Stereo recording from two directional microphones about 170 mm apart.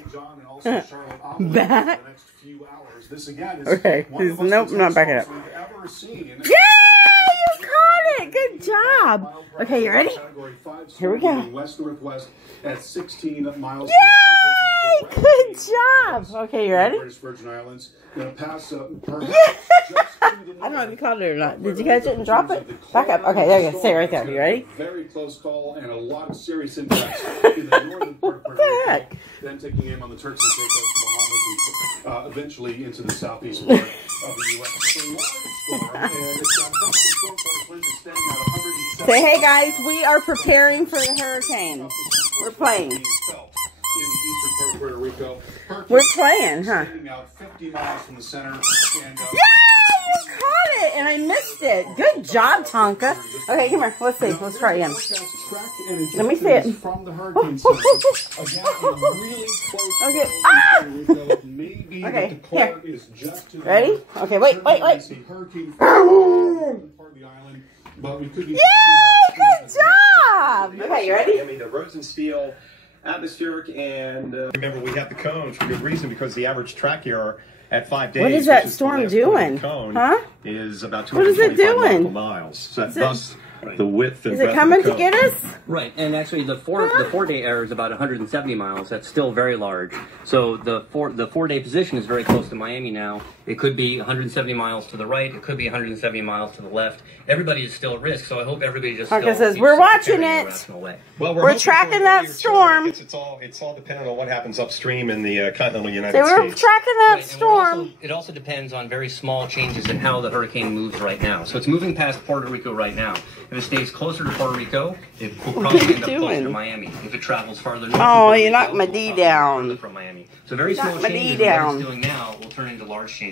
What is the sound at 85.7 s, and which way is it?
A woman's voice, 30° right (ahead or behind).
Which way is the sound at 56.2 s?
10° right (ahead or behind).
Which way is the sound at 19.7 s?
10° right (ahead or behind).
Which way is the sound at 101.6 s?
10° right (ahead or behind).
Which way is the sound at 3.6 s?
20° right (ahead or behind).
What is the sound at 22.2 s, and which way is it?
A woman's voice, 20° left (ahead or behind).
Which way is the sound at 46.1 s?
15° right (ahead or behind).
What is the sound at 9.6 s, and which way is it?
Speech, 15° left (ahead or behind).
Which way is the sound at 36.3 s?
Centre (ahead or behind).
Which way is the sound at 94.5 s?
40° left (ahead or behind).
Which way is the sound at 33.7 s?
15° left (ahead or behind).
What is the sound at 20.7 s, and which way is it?
A woman's voice, 40° left (ahead or behind).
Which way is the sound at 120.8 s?
15° right (ahead or behind).